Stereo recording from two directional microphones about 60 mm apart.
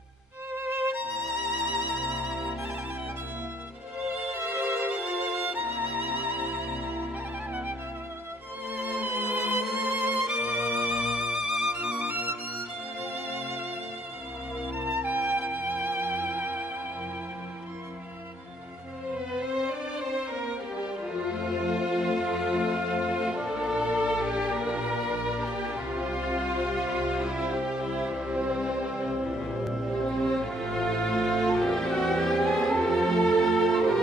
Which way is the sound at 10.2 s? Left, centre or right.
Centre.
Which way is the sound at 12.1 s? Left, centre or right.
Right.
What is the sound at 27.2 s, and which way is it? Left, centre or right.
Music, centre.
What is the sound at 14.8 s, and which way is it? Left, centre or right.
Music, right.